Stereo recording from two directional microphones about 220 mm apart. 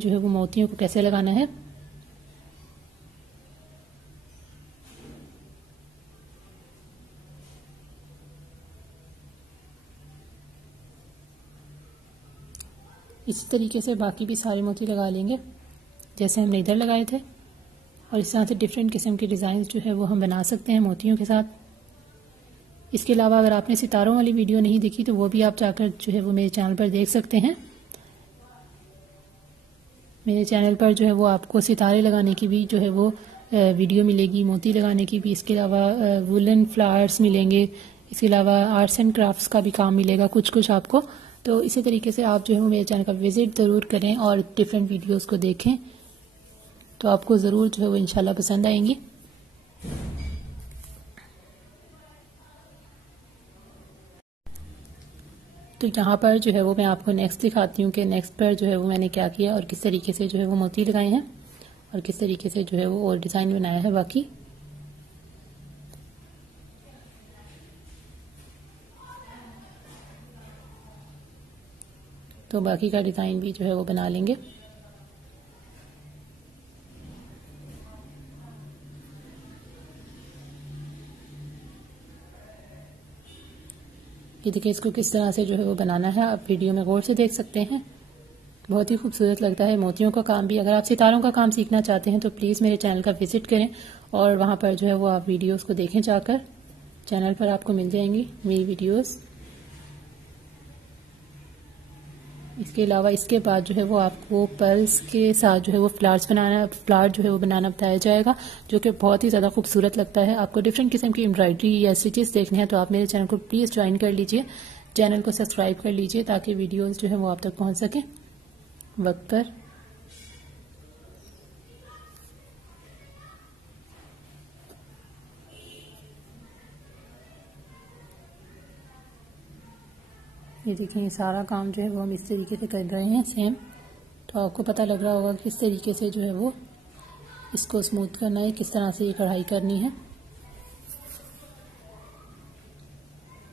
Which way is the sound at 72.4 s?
25° right (ahead or behind).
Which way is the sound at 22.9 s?
30° right (ahead or behind).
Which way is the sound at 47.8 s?
20° right (ahead or behind).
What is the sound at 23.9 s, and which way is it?
A woman's voice, 35° right (ahead or behind).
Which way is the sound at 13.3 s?
20° right (ahead or behind).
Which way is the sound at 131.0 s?
10° right (ahead or behind).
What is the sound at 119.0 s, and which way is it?
A woman's voice, 35° right (ahead or behind).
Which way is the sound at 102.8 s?
30° right (ahead or behind).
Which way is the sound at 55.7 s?
30° right (ahead or behind).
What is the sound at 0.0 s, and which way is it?
A woman's voice, 30° right (ahead or behind).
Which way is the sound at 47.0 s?
20° right (ahead or behind).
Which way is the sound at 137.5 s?
20° right (ahead or behind).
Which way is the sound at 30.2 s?
30° right (ahead or behind).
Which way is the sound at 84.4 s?
25° right (ahead or behind).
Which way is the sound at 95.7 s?
25° right (ahead or behind).